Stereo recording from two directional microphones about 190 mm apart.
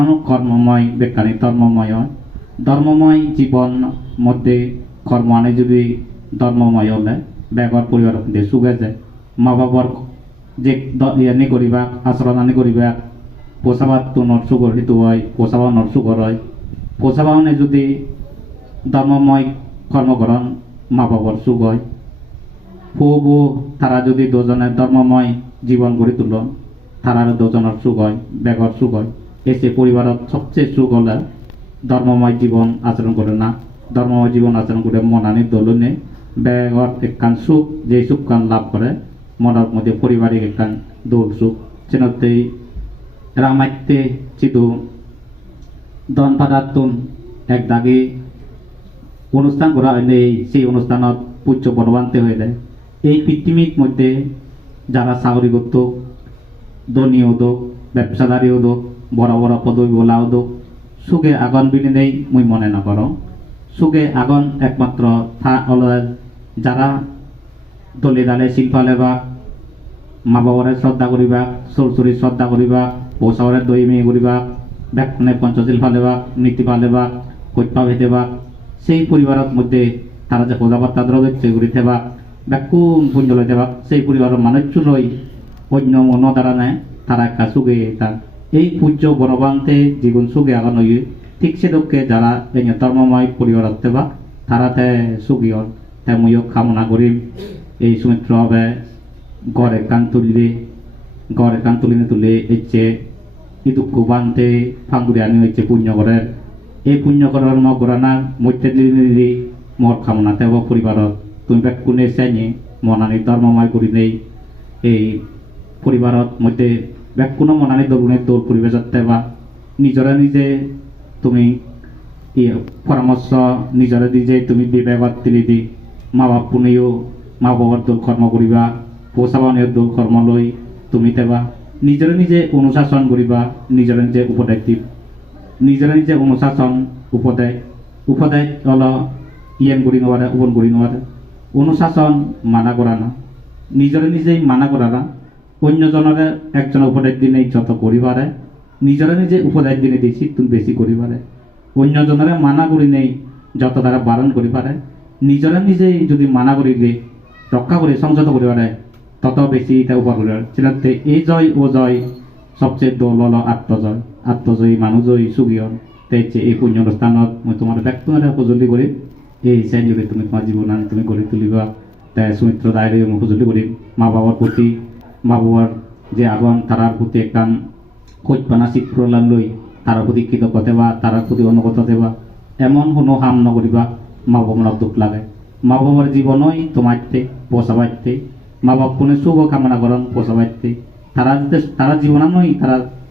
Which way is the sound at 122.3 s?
20° right (ahead or behind).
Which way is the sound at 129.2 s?
20° right (ahead or behind).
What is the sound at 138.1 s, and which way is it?
Speech, 20° right (ahead or behind).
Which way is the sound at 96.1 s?
20° right (ahead or behind).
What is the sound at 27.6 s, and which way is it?
Speech, 20° right (ahead or behind).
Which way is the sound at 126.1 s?
20° right (ahead or behind).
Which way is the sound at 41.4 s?
15° right (ahead or behind).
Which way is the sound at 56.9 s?
20° right (ahead or behind).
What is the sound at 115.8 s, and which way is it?
Speech, 20° right (ahead or behind).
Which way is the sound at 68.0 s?
20° right (ahead or behind).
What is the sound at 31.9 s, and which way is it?
Speech, 20° right (ahead or behind).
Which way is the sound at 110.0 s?
20° right (ahead or behind).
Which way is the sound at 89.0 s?
20° right (ahead or behind).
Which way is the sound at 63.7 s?
15° right (ahead or behind).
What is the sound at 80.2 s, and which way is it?
A man's voice, 20° right (ahead or behind).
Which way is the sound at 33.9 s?
20° right (ahead or behind).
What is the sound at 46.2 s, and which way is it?
Speech, 20° right (ahead or behind).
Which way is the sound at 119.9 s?
20° right (ahead or behind).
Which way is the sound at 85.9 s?
15° right (ahead or behind).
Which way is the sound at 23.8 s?
20° right (ahead or behind).